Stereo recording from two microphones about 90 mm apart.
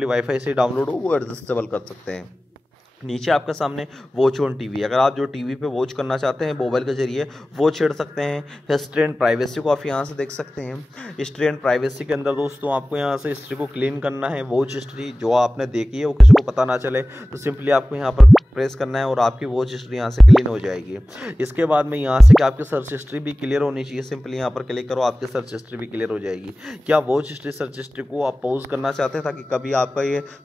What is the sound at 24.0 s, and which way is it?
Speech, 5° left (ahead or behind).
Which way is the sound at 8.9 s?
10° right (ahead or behind).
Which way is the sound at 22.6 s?
25° right (ahead or behind).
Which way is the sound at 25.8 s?
15° right (ahead or behind).